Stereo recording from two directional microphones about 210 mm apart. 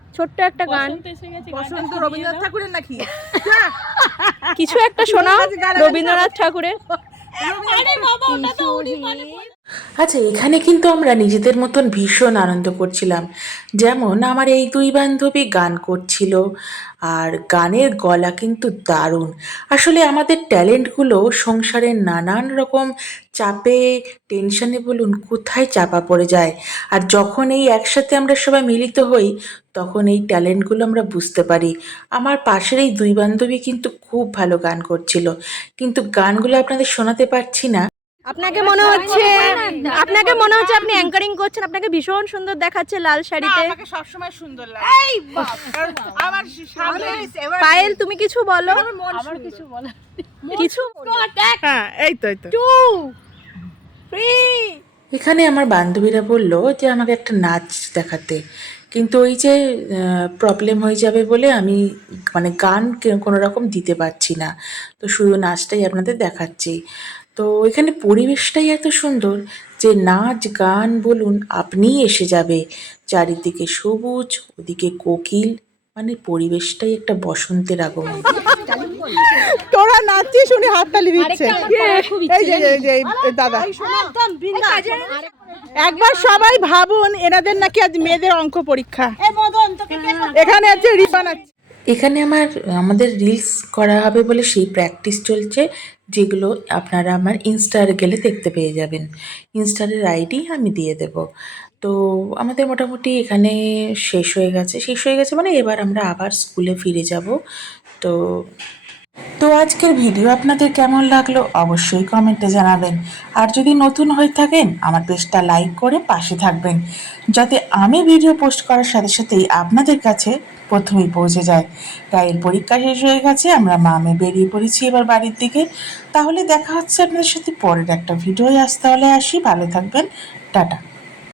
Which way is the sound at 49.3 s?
5° left (ahead or behind).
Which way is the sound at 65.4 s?
15° right (ahead or behind).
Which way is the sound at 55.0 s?
20° right (ahead or behind).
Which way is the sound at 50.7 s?
10° right (ahead or behind).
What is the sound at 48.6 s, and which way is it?
Speech, 15° left (ahead or behind).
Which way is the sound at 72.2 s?
10° right (ahead or behind).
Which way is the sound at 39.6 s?
5° left (ahead or behind).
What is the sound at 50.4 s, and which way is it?
Speech, 20° left (ahead or behind).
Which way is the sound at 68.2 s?
15° right (ahead or behind).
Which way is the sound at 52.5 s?
10° left (ahead or behind).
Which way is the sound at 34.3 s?
10° right (ahead or behind).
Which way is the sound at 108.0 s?
5° right (ahead or behind).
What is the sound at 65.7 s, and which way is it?
Speech, 15° right (ahead or behind).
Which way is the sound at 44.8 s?
5° left (ahead or behind).